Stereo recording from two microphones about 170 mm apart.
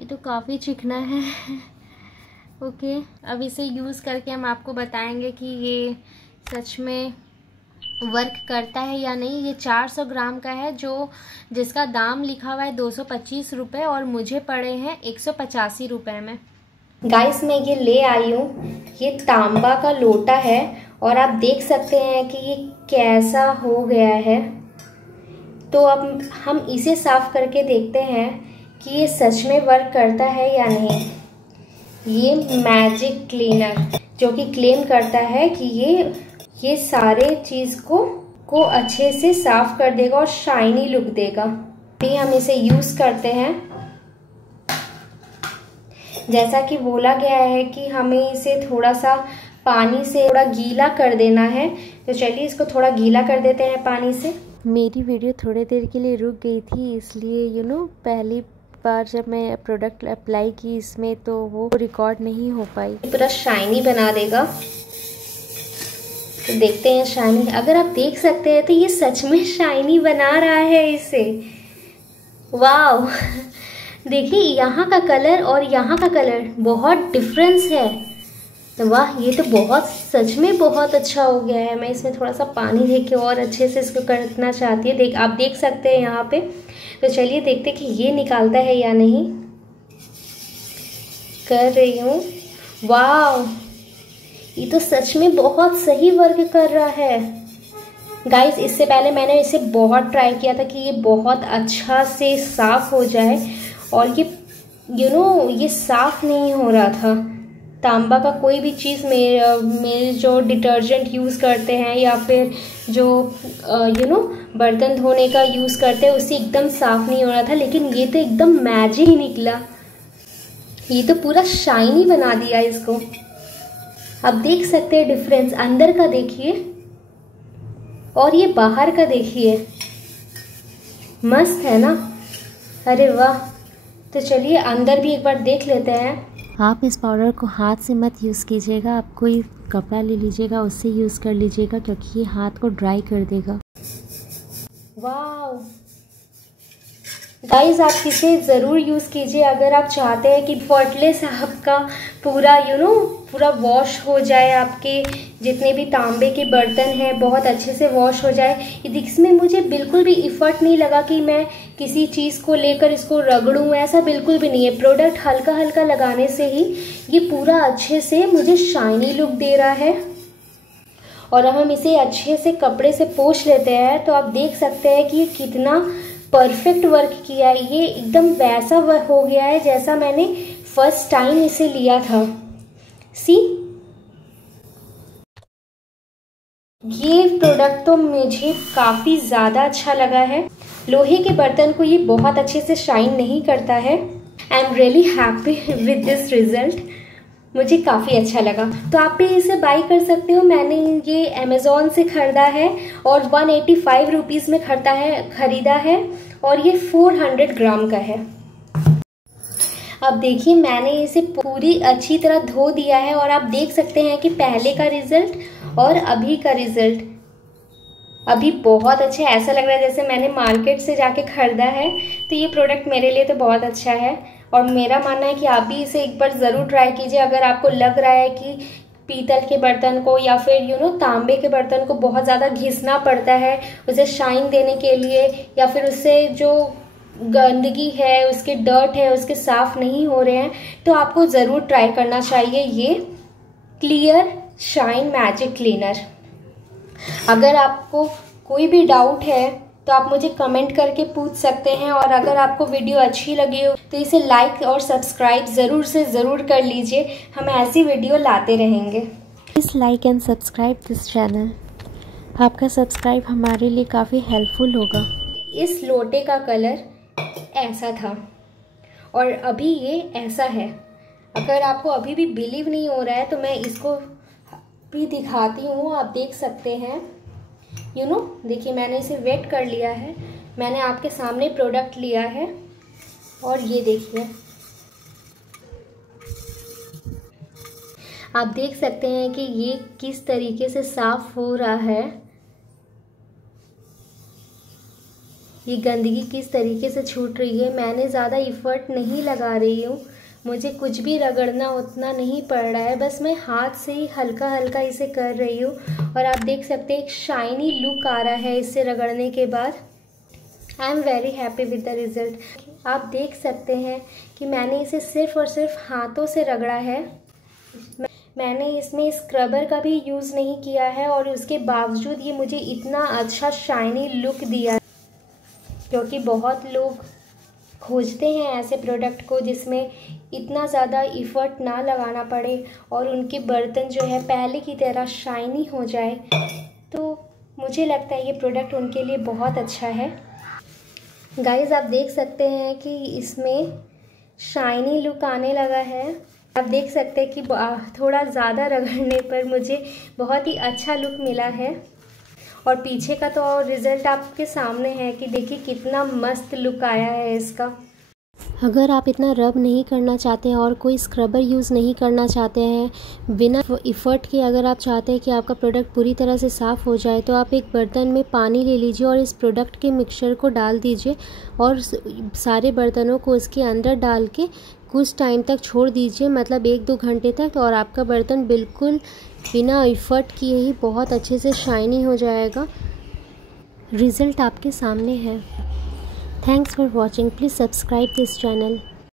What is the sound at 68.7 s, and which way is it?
Speech, centre (ahead or behind).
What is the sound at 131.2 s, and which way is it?
A woman's voice, 10° left (ahead or behind).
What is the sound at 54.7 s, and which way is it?
Speech, 25° right (ahead or behind).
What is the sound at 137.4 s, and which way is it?
A woman's voice, 30° right (ahead or behind).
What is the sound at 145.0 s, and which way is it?
Speech, 10° left (ahead or behind).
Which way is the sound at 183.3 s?
5° left (ahead or behind).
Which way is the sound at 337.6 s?
Centre (ahead or behind).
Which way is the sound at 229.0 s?
10° left (ahead or behind).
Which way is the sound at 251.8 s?
Centre (ahead or behind).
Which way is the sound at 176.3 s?
10° left (ahead or behind).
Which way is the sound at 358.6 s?
35° right (ahead or behind).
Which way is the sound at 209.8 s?
5° left (ahead or behind).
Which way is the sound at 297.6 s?
20° left (ahead or behind).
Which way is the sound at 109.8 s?
25° left (ahead or behind).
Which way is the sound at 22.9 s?
10° left (ahead or behind).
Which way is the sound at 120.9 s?
25° left (ahead or behind).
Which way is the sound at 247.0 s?
5° left (ahead or behind).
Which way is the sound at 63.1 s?
Centre (ahead or behind).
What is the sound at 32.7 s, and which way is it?
A child's voice, 5° left (ahead or behind).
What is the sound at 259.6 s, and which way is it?
A woman's voice, 30° right (ahead or behind).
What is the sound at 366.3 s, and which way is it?
A woman's voice, 35° right (ahead or behind).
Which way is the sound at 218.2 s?
5° left (ahead or behind).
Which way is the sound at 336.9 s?
Centre (ahead or behind).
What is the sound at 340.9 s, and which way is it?
A woman's voice, 20° left (ahead or behind).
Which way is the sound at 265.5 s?
10° right (ahead or behind).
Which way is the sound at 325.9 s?
5° left (ahead or behind).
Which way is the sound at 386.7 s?
35° right (ahead or behind).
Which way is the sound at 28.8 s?
10° left (ahead or behind).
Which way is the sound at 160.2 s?
5° left (ahead or behind).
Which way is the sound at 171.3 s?
5° right (ahead or behind).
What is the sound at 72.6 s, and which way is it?
A woman's voice, 5° left (ahead or behind).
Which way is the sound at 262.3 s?
30° right (ahead or behind).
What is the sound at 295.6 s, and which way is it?
A woman's voice, 10° left (ahead or behind).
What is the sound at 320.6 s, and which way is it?
A woman's voice, 10° left (ahead or behind).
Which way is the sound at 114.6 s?
5° left (ahead or behind).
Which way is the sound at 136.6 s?
30° right (ahead or behind).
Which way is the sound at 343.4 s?
15° left (ahead or behind).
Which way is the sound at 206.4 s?
10° left (ahead or behind).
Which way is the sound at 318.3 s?
20° left (ahead or behind).